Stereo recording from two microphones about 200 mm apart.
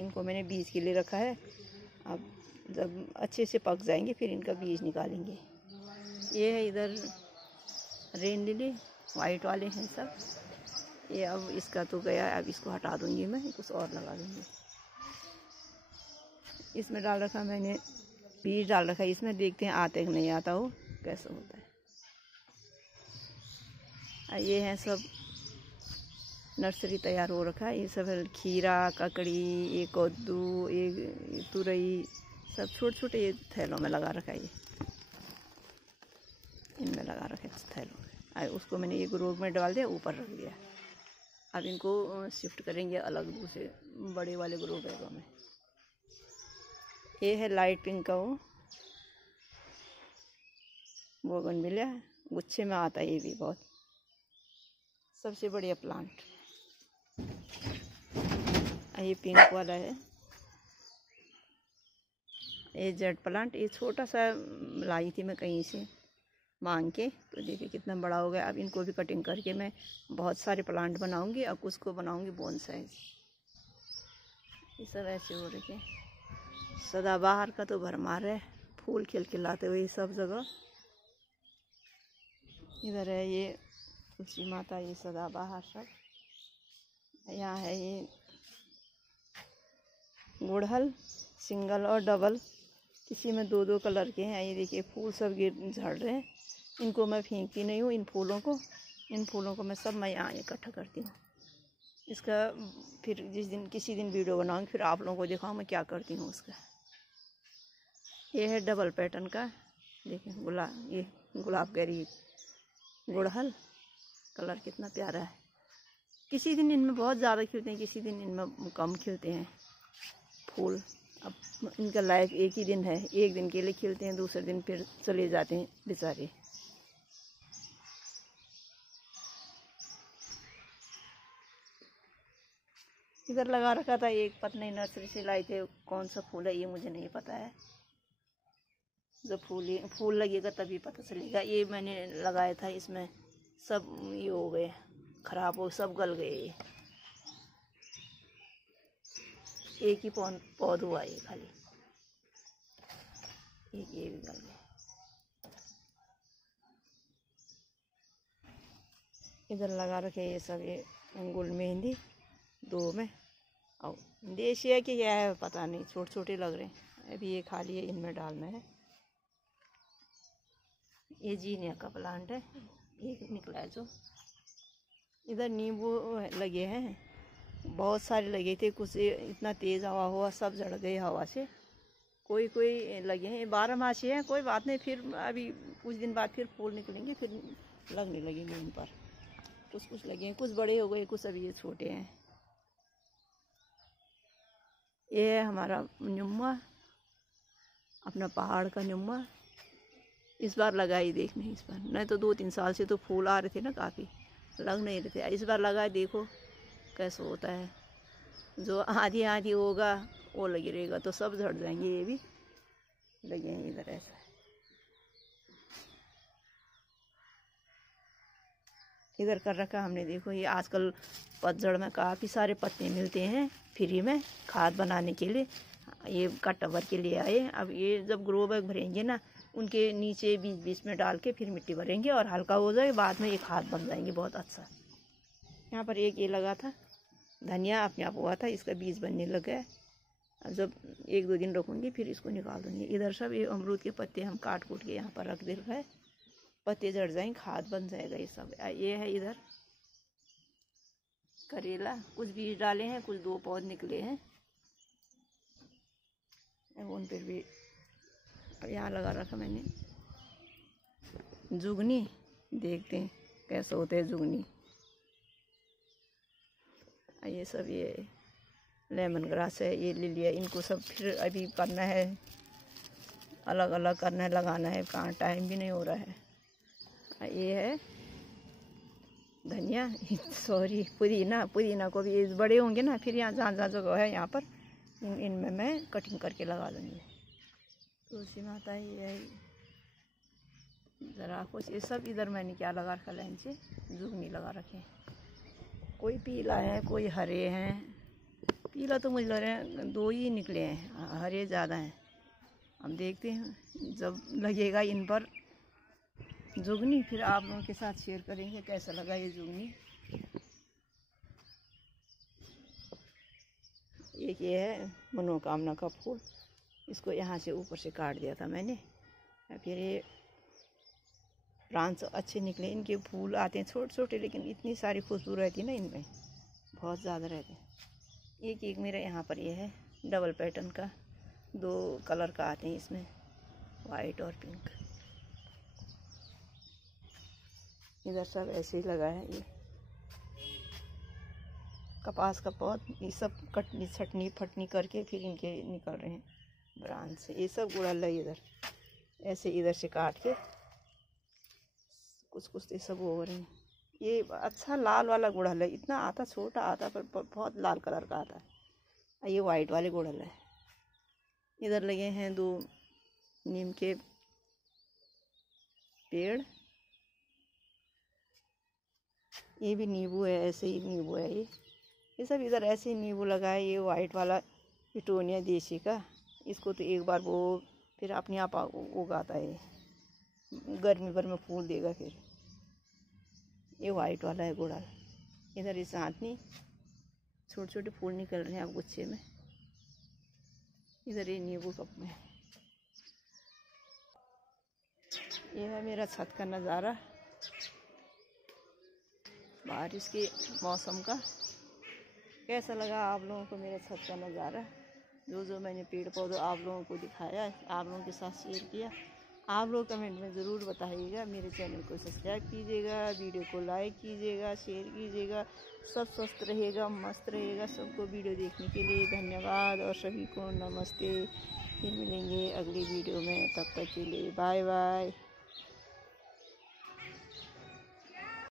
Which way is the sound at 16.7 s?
10° right (ahead or behind).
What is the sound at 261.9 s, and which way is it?
Speech, centre (ahead or behind).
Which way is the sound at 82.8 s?
5° left (ahead or behind).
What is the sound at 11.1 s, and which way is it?
Speech, 5° right (ahead or behind).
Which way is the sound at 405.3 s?
Centre (ahead or behind).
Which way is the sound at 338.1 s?
20° right (ahead or behind).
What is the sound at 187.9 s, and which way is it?
Speech, 30° left (ahead or behind).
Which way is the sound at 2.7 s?
5° left (ahead or behind).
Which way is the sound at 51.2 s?
5° right (ahead or behind).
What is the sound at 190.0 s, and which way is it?
Speech, 30° left (ahead or behind).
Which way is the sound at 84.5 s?
10° right (ahead or behind).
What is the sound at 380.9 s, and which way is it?
Speech, centre (ahead or behind).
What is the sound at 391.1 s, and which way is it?
Speech, centre (ahead or behind).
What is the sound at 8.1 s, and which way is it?
Speech, 5° right (ahead or behind).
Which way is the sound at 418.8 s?
Centre (ahead or behind).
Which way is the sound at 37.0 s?
Centre (ahead or behind).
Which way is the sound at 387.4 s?
5° right (ahead or behind).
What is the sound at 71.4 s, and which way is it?
Speech, centre (ahead or behind).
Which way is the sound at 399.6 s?
5° left (ahead or behind).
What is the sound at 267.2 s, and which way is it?
Speech, centre (ahead or behind).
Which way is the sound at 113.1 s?
10° right (ahead or behind).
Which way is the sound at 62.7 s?
Centre (ahead or behind).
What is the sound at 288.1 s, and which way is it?
Speech, 10° left (ahead or behind).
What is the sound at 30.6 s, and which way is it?
Speech, 10° right (ahead or behind).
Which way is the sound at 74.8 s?
5° left (ahead or behind).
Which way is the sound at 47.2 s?
Centre (ahead or behind).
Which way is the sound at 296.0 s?
10° left (ahead or behind).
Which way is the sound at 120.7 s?
10° right (ahead or behind).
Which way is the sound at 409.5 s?
5° left (ahead or behind).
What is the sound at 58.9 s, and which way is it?
A woman's voice, centre (ahead or behind).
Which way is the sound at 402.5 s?
10° right (ahead or behind).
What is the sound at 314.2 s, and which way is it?
Speech, centre (ahead or behind).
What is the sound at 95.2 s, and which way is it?
A woman's voice, centre (ahead or behind).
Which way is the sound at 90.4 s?
5° right (ahead or behind).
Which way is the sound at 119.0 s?
5° right (ahead or behind).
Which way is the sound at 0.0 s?
5° left (ahead or behind).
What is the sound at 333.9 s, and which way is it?
Speech, centre (ahead or behind).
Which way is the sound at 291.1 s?
5° left (ahead or behind).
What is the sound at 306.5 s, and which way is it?
Speech, 5° left (ahead or behind).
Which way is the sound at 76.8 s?
Centre (ahead or behind).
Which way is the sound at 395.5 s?
5° right (ahead or behind).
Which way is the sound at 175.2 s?
Centre (ahead or behind).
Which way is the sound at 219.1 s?
15° right (ahead or behind).